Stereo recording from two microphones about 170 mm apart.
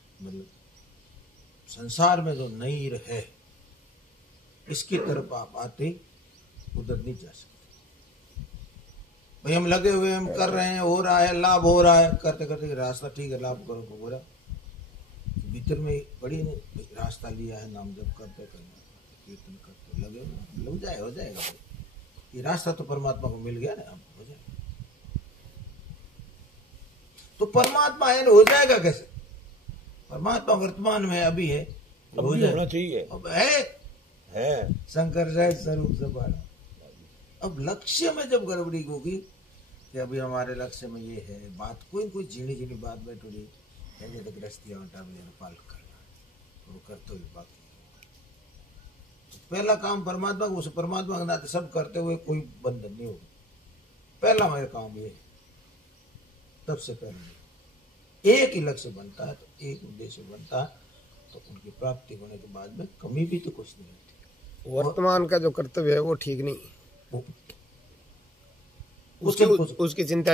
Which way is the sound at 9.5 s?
60° left (ahead or behind).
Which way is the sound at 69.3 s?
Centre (ahead or behind).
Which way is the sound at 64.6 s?
10° left (ahead or behind).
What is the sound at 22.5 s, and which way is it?
Speech, 60° left (ahead or behind).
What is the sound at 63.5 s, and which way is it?
Speech, 60° left (ahead or behind).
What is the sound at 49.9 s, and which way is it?
A man's voice, 50° left (ahead or behind).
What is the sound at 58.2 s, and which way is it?
Speech, 60° left (ahead or behind).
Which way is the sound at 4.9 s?
55° left (ahead or behind).